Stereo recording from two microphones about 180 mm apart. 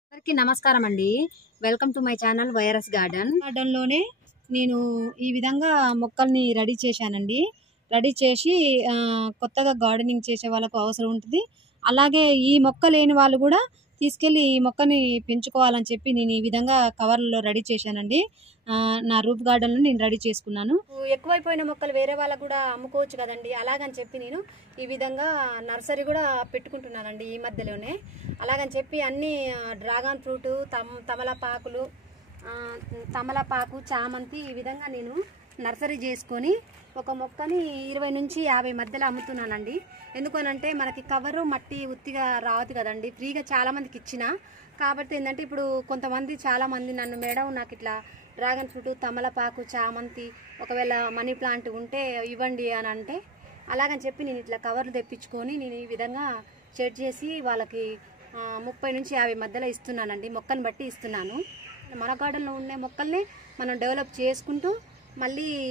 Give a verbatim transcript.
అందరికీ నమస్కారం అండి. Welcome to my channel virus garden. గార్డెన్లోనే నేను ఈ విధంగా మొక్కల్ని రెడీ చేశానండి. రెడీ చేసి కొత్తగా గార్డెనింగ్ చేసే వాళ్ళకు అవసరం ఉంటుంది. అలాగే ఈ మొక్క లేని వాళ్ళు కూడా తీసుకెళ్ళి ఈ మొక్కని పెంచుకోవాలని చెప్పి నేను ఈ విధంగా కవర్లలో రెడీ చేశానండి. నా రూప్ గార్డెన్లో నేను రెడీ చేసుకున్నాను. ఎక్కువైపోయిన మొక్కలు వేరే వాళ్ళకు కూడా అమ్ముకోవచ్చు కదండి, అలాగని చెప్పి నేను ఈ విధంగా నర్సరీ కూడా పెట్టుకుంటున్నానండి ఈ మధ్యలోనే. అలాగని చెప్పి అన్ని డ్రాగన్ ఫ్రూట్, తమ తమలపాకులు తమలపాకు చామంతి ఈ విధంగా నేను నర్సరీ చేసుకొని ఒక మొక్కని ఇరవై నుంచి యాభై మధ్యలో అమ్ముతున్నానండి. ఎందుకనంటే మనకి కవరు మట్టి ఉత్తిగా రావద్దు కదండి, ఫ్రీగా చాలా మందికి ఇచ్చిన కాబట్టి ఏంటంటే ఇప్పుడు కొంతమంది చాలా మంది నన్ను మేడం నాకు ఇట్లా డ్రాగన్ ఫ్రూట్, తమలపాకు, చామంతి, ఒకవేళ మనీ ప్లాంట్ ఉంటే ఇవ్వండి అని అంటే అలాగని చెప్పి నేను ఇట్లా కవర్లు తెప్పించుకొని నేను ఈ విధంగా షెడ్ చేసి వాళ్ళకి ముప్పై నుంచి యాభై మధ్యలో ఇస్తున్నానండి. మొక్కను బట్టి ఇస్తున్నాను. మన గార్డెన్లో ఉండే మొక్కల్ని మనం డెవలప్ చేసుకుంటూ మళ్ళీ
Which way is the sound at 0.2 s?
55° left (ahead or behind).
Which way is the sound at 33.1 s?
20° right (ahead or behind).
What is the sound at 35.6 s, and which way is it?
Speech, 45° right (ahead or behind).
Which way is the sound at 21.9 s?
35° right (ahead or behind).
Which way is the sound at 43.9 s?
45° right (ahead or behind).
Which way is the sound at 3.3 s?
40° right (ahead or behind).